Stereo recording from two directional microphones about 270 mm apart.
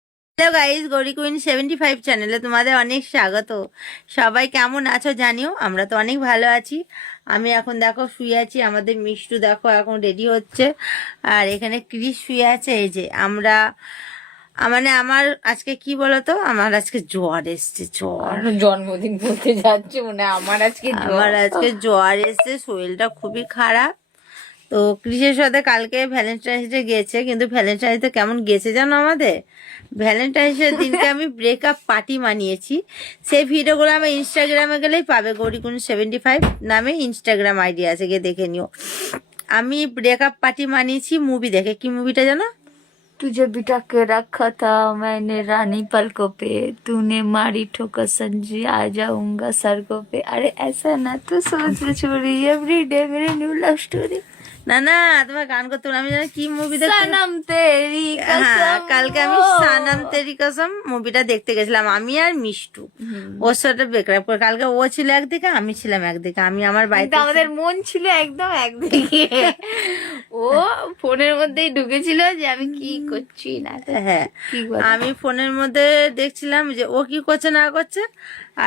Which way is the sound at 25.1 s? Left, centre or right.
Centre.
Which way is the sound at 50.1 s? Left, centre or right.
Left.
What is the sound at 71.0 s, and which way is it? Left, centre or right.
A woman's voice, centre.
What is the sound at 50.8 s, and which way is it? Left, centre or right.
A woman's voice, centre.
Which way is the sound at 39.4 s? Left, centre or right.
Centre.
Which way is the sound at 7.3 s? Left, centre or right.
Centre.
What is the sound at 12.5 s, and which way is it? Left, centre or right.
Speech, left.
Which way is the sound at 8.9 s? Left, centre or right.
Left.